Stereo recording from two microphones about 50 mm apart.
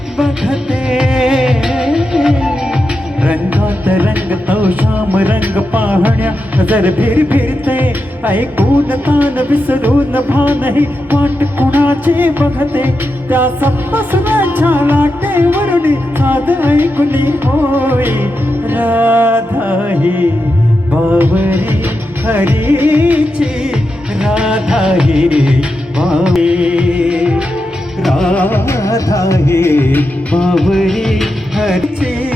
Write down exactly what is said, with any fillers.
बघते रंगात रंगतो श्याम रंग पाहण्या नजर फिर फिरते ऐकून तान विसरून भानही वाट कुणाची बघते त्या सप्तसुरांच्या लाटेवरुनी साध ऐकुनी होय राधा ही बावरी हरीची राधा ही बावरी राधा ही बावरी हरीची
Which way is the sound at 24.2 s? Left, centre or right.
Centre.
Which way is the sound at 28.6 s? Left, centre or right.
Left.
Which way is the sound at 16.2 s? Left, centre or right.
Right.